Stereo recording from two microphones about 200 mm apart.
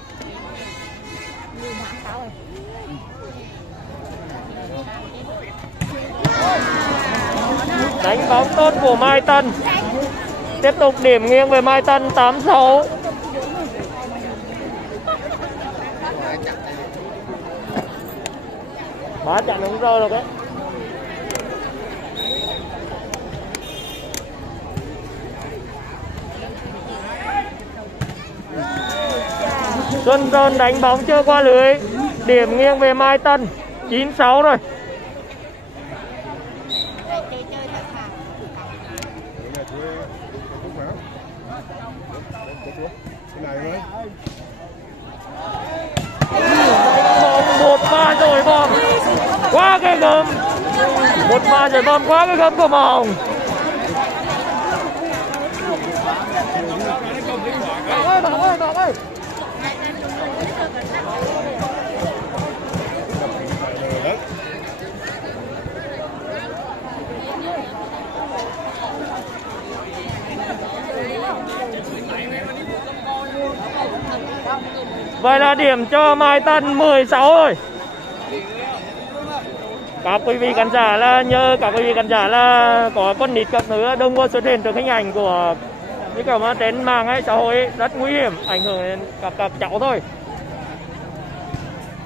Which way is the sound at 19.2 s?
20° left (ahead or behind).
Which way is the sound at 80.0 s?
Centre (ahead or behind).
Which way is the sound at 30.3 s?
10° left (ahead or behind).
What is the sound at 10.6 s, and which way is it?
Speech, 10° left (ahead or behind).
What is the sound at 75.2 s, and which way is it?
Speech, centre (ahead or behind).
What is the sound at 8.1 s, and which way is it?
Speech, 5° left (ahead or behind).